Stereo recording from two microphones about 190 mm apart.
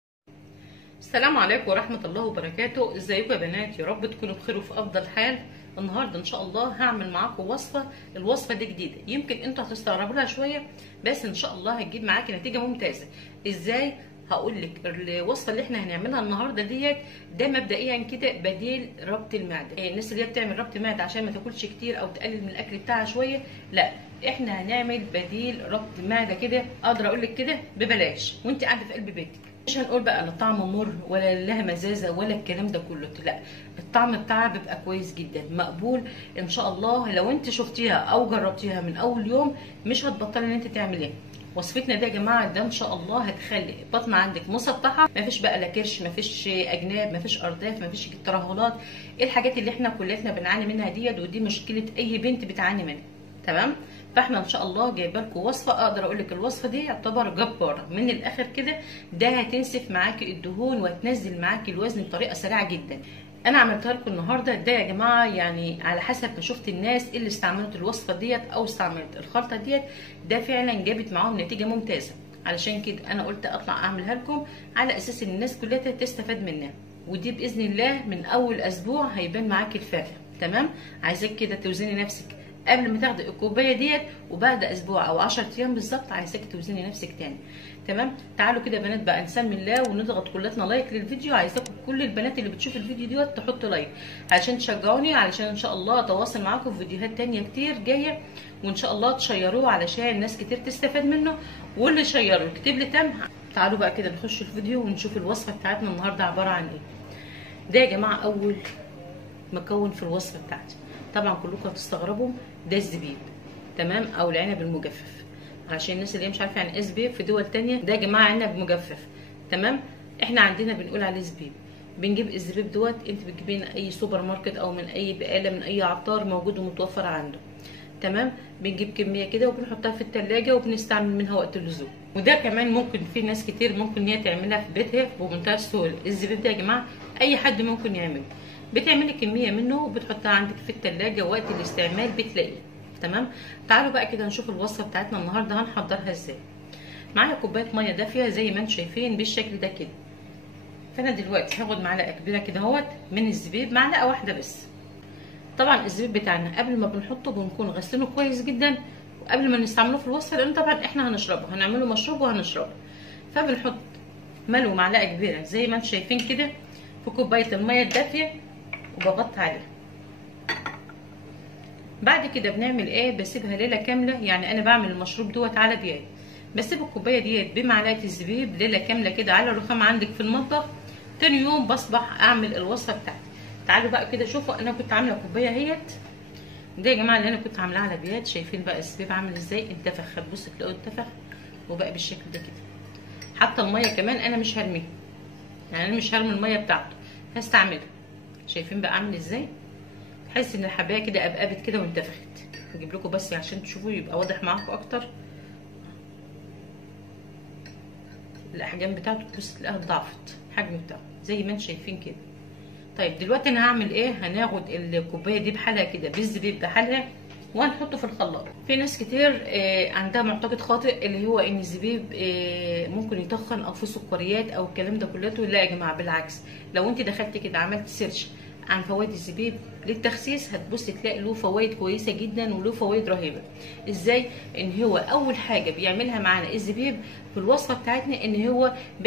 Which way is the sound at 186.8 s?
55° left (ahead or behind).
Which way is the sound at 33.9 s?
55° left (ahead or behind).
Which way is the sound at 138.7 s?
55° left (ahead or behind).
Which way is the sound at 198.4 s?
55° left (ahead or behind).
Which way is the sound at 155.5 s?
55° left (ahead or behind).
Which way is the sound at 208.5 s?
55° left (ahead or behind).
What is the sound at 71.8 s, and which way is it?
A woman's voice, 55° left (ahead or behind).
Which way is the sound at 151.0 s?
55° left (ahead or behind).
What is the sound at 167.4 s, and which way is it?
A woman's voice, 55° left (ahead or behind).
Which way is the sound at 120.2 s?
55° left (ahead or behind).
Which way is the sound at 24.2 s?
55° left (ahead or behind).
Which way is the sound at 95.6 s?
55° left (ahead or behind).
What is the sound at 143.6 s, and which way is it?
A woman's voice, 55° left (ahead or behind).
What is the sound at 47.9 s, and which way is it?
A woman's voice, 55° left (ahead or behind).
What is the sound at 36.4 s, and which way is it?
A woman's voice, 55° left (ahead or behind).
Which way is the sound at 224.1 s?
55° left (ahead or behind).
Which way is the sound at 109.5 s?
55° left (ahead or behind).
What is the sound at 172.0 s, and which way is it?
A woman's voice, 55° left (ahead or behind).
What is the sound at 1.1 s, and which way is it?
A woman's voice, 55° left (ahead or behind).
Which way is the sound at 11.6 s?
55° left (ahead or behind).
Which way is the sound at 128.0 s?
55° left (ahead or behind).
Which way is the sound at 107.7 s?
55° left (ahead or behind).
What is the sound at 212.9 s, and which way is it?
Speech, 55° left (ahead or behind).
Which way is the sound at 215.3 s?
55° left (ahead or behind).